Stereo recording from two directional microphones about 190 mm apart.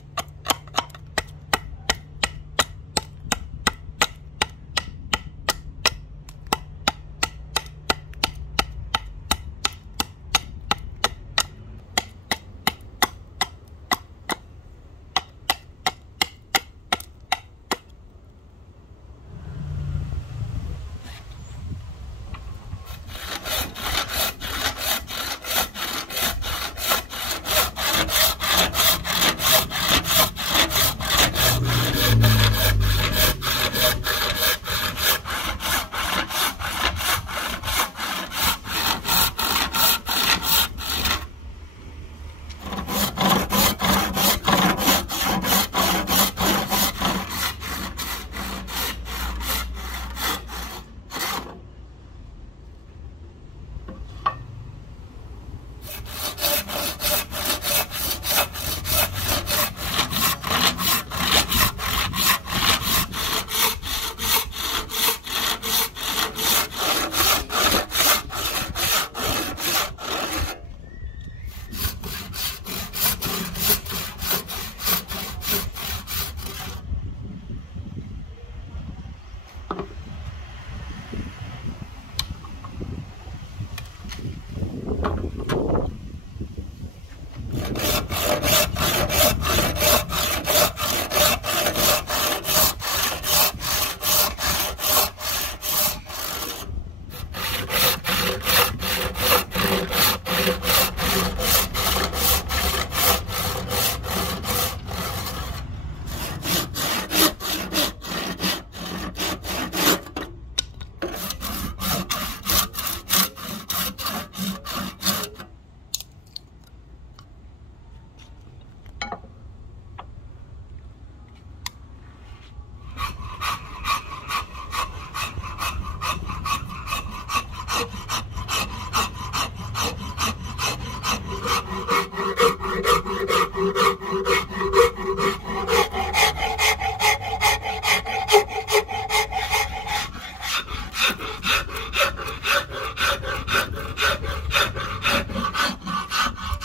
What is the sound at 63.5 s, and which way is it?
Sawing, centre (ahead or behind).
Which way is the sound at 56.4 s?
Centre (ahead or behind).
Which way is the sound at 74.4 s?
20° right (ahead or behind).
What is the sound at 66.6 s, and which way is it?
Sawing, 10° right (ahead or behind).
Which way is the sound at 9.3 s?
10° right (ahead or behind).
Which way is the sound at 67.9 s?
10° right (ahead or behind).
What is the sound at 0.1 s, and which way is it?
Tick-tock, 10° right (ahead or behind).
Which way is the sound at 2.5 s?
10° right (ahead or behind).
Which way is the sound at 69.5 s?
10° right (ahead or behind).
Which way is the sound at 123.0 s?
5° left (ahead or behind).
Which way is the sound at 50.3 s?
15° right (ahead or behind).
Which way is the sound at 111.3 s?
10° right (ahead or behind).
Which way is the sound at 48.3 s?
5° right (ahead or behind).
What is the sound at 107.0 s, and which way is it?
Sawing, 45° right (ahead or behind).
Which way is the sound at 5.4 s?
10° right (ahead or behind).